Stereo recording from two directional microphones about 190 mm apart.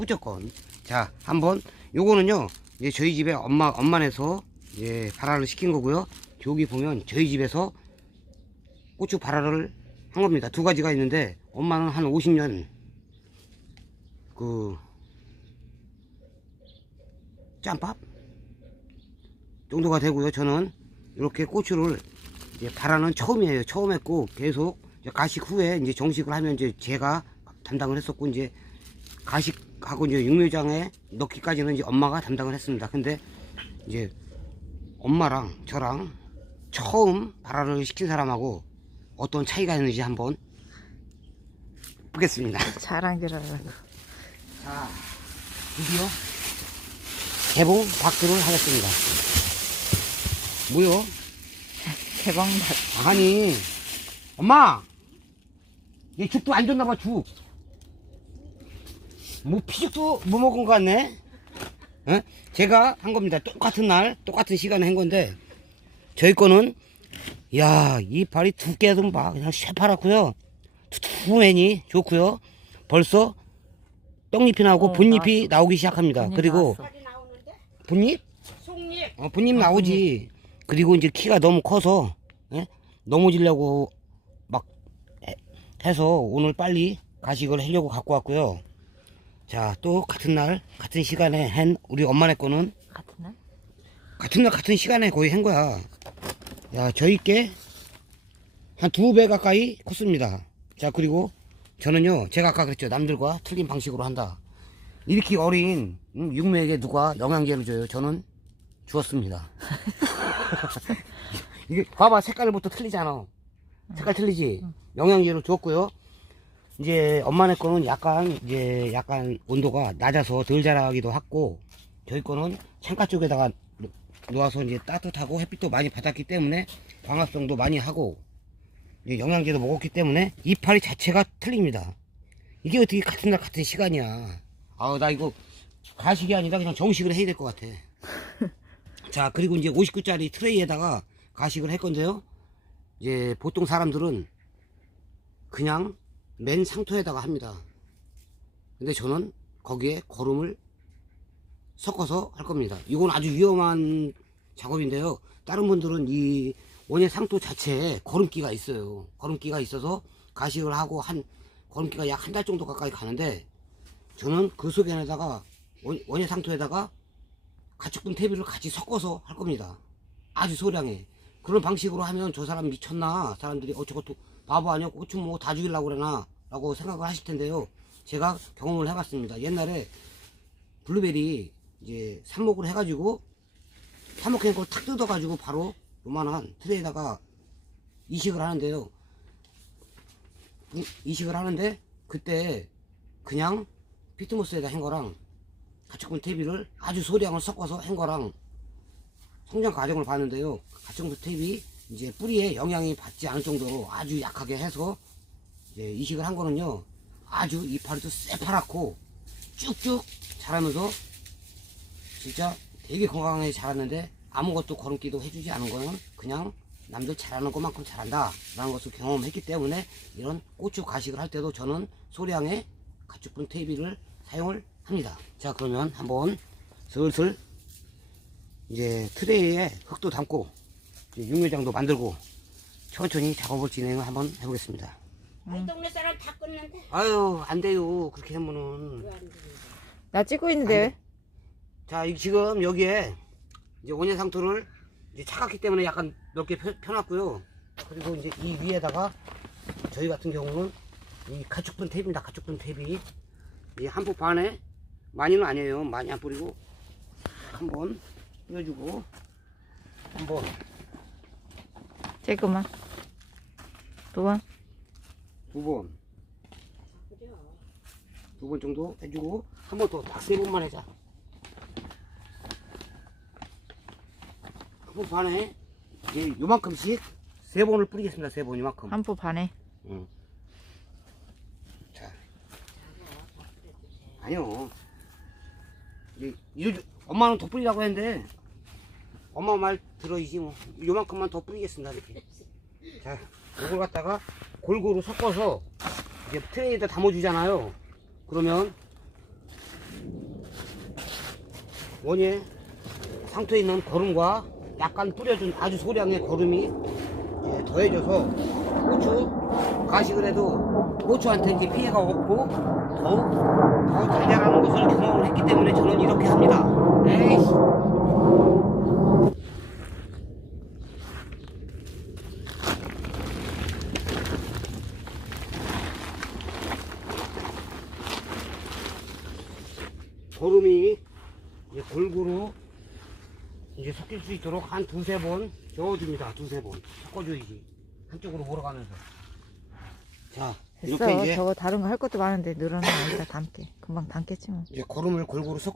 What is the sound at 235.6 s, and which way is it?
Speech, 40° left (ahead or behind).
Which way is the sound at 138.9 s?
40° right (ahead or behind).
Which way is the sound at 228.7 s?
15° right (ahead or behind).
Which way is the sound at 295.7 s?
15° right (ahead or behind).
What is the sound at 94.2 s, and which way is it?
Speech, 55° right (ahead or behind).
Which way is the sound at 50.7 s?
45° right (ahead or behind).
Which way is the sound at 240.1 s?
20° left (ahead or behind).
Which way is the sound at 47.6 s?
20° right (ahead or behind).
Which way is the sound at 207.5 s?
25° right (ahead or behind).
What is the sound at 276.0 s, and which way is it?
Speech, 25° right (ahead or behind).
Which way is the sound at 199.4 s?
25° right (ahead or behind).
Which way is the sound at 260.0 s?
25° right (ahead or behind).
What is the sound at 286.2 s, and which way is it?
Speech, centre (ahead or behind).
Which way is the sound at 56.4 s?
10° right (ahead or behind).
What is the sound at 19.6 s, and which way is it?
Speech, 15° left (ahead or behind).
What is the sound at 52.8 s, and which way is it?
Speech, 35° right (ahead or behind).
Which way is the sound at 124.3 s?
60° right (ahead or behind).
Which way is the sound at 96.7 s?
50° right (ahead or behind).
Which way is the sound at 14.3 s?
15° left (ahead or behind).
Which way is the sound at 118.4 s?
40° right (ahead or behind).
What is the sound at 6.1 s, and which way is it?
Speech, 5° right (ahead or behind).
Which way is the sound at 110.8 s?
15° right (ahead or behind).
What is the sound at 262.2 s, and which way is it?
Speech, 5° right (ahead or behind).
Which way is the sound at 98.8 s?
40° right (ahead or behind).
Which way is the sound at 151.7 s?
20° right (ahead or behind).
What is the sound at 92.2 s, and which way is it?
Speech, 50° right (ahead or behind).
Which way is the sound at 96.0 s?
15° right (ahead or behind).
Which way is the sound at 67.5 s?
50° right (ahead or behind).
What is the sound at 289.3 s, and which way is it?
Speech, 20° right (ahead or behind).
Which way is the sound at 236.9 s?
10° right (ahead or behind).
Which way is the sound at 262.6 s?
25° right (ahead or behind).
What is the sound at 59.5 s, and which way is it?
Speech, 35° right (ahead or behind).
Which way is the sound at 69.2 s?
40° right (ahead or behind).